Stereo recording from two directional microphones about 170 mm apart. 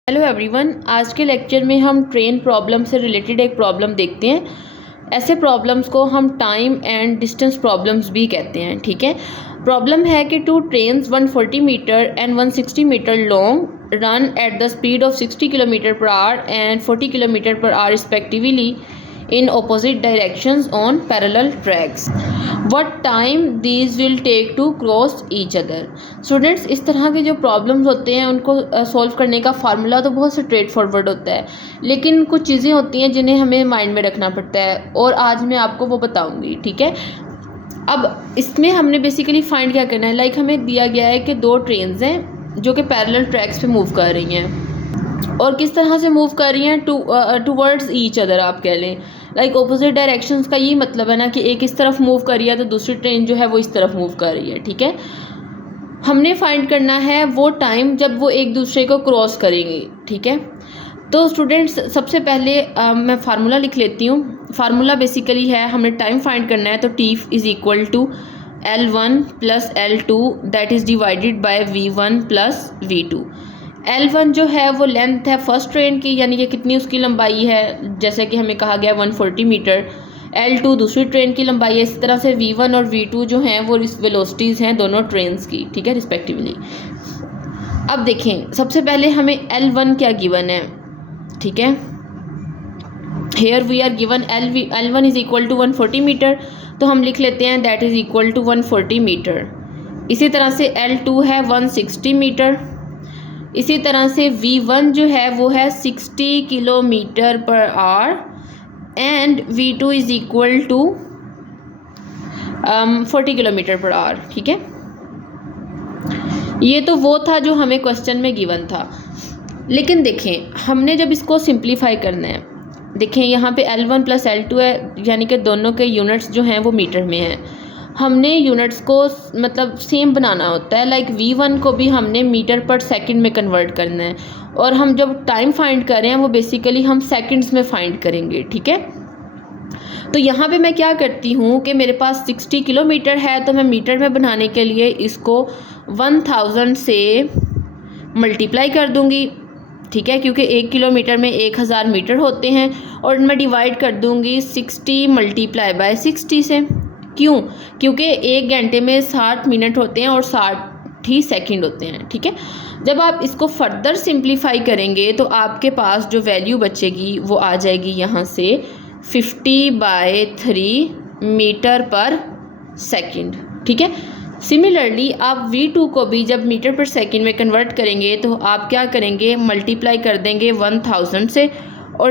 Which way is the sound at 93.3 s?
40° left (ahead or behind).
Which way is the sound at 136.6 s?
30° left (ahead or behind).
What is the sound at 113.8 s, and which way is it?
A woman's voice, 40° left (ahead or behind).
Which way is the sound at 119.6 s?
50° left (ahead or behind).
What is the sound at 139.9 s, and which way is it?
A woman's voice, 35° left (ahead or behind).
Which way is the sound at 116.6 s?
35° left (ahead or behind).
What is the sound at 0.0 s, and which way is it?
A woman's voice, 40° left (ahead or behind).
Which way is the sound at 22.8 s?
30° left (ahead or behind).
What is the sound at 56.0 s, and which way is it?
A woman's voice, 35° left (ahead or behind).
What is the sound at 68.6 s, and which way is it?
A woman's voice, 40° left (ahead or behind).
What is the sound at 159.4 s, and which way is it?
A woman's voice, 45° left (ahead or behind).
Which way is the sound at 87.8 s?
40° left (ahead or behind).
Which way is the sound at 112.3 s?
35° left (ahead or behind).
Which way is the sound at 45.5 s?
30° left (ahead or behind).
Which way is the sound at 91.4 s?
40° left (ahead or behind).